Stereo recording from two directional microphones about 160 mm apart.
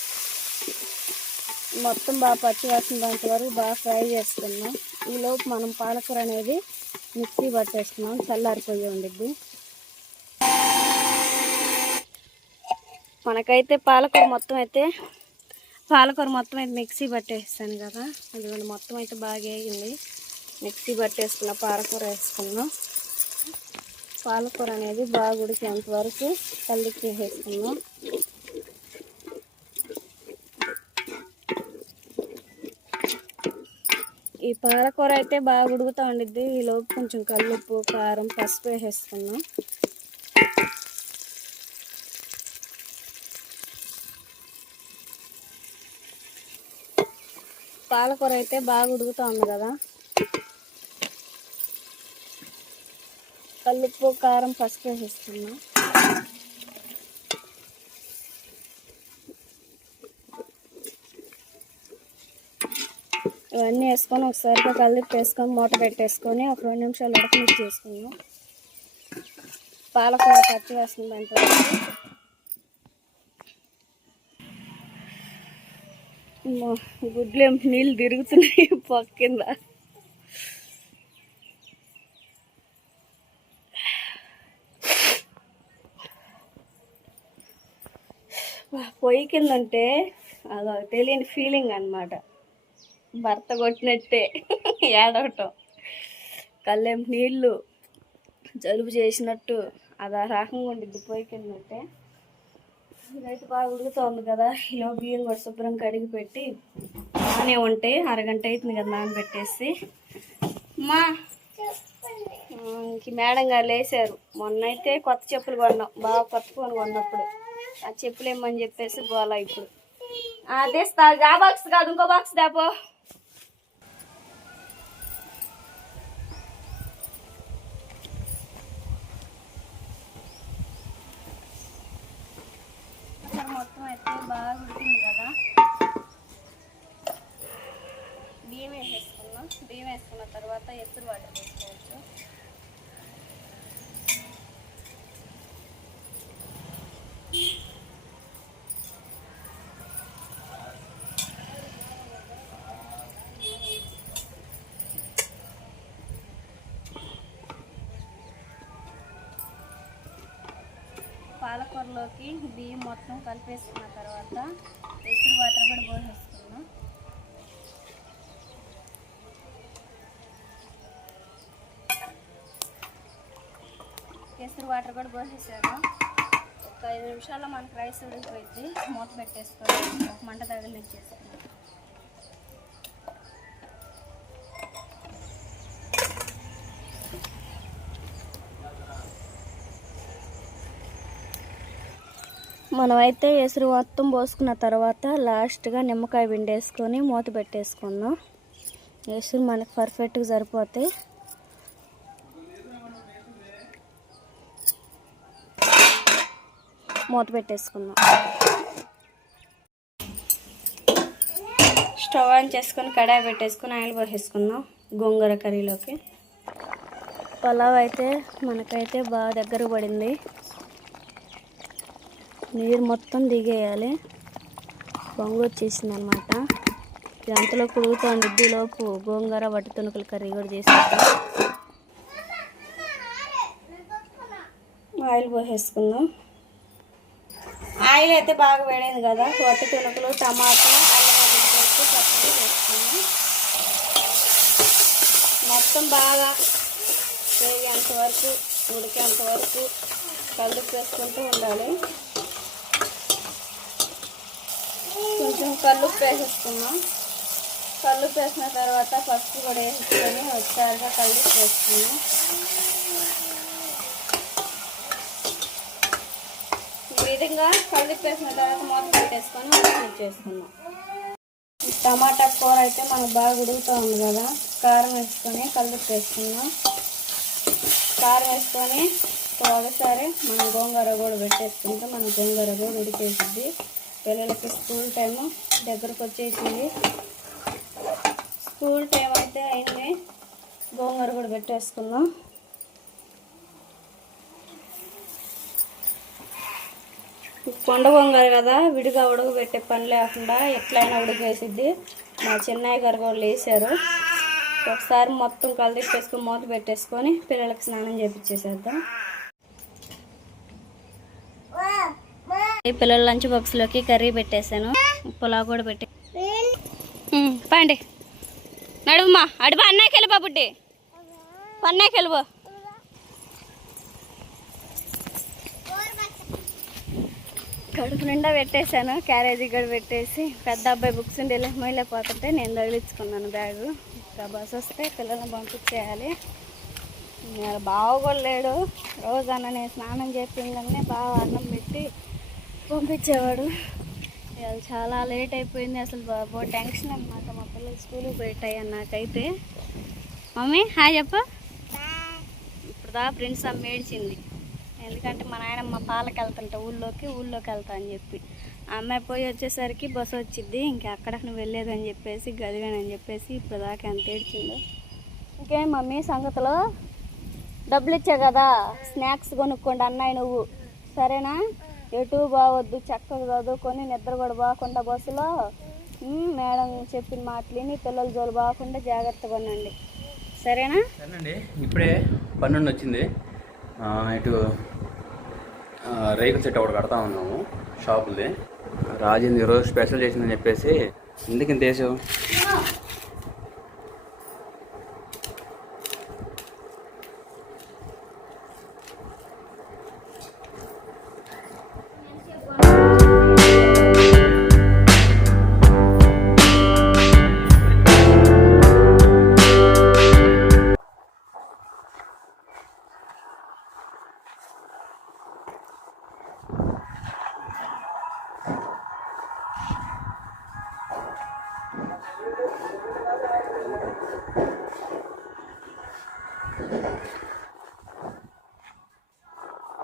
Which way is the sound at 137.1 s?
5° left (ahead or behind).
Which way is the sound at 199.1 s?
25° right (ahead or behind).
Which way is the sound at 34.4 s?
50° right (ahead or behind).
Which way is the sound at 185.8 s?
15° right (ahead or behind).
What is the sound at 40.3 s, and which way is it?
Stir, 5° right (ahead or behind).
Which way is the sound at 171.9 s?
10° left (ahead or behind).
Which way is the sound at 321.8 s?
5° left (ahead or behind).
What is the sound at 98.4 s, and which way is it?
A woman's voice, 25° left (ahead or behind).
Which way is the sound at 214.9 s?
Centre (ahead or behind).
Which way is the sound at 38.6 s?
55° right (ahead or behind).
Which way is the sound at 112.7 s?
5° right (ahead or behind).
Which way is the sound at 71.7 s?
15° left (ahead or behind).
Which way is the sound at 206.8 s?
30° right (ahead or behind).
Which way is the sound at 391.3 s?
5° left (ahead or behind).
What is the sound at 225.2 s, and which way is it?
Speech, 10° right (ahead or behind).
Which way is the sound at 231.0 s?
20° left (ahead or behind).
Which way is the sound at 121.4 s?
10° right (ahead or behind).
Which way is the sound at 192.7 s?
20° right (ahead or behind).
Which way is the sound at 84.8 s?
5° left (ahead or behind).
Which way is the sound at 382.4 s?
5° left (ahead or behind).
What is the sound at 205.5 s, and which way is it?
Cutlery, 35° right (ahead or behind).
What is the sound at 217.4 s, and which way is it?
Speech, 15° right (ahead or behind).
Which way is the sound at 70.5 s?
35° right (ahead or behind).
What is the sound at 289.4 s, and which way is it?
Dishes, 45° left (ahead or behind).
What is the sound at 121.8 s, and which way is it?
A woman's voice, 10° left (ahead or behind).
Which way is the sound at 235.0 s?
40° left (ahead or behind).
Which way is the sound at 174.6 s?
5° right (ahead or behind).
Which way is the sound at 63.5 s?
45° right (ahead or behind).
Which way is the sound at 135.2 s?
5° right (ahead or behind).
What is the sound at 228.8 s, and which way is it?
Speech, 10° right (ahead or behind).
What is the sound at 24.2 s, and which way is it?
Frying, 30° right (ahead or behind).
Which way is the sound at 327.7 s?
10° left (ahead or behind).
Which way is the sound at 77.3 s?
10° left (ahead or behind).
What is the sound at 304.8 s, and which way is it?
Speech, 40° right (ahead or behind).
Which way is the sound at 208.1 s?
15° left (ahead or behind).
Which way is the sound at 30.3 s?
20° left (ahead or behind).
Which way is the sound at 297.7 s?
40° right (ahead or behind).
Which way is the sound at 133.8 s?
5° right (ahead or behind).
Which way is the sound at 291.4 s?
30° left (ahead or behind).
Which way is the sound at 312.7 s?
5° left (ahead or behind).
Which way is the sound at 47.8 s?
35° left (ahead or behind).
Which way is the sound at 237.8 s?
35° right (ahead or behind).